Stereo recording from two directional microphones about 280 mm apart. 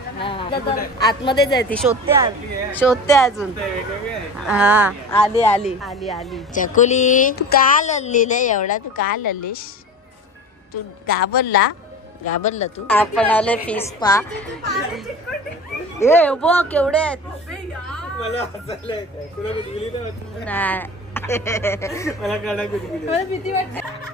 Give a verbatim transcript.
आतमध्येच आहे ती. शोधते शोधते अजून. हा आली आली आली आली. चकुली तू का लढलेलं एवढा? तू का लढलीस? तू घाबरला घाबरला तू? आपण आले फिश पा. हे बघ केवढे आहेत. मला भीती वाटते.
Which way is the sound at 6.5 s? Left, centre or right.
Left.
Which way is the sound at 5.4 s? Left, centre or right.
Centre.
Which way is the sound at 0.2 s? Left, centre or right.
Centre.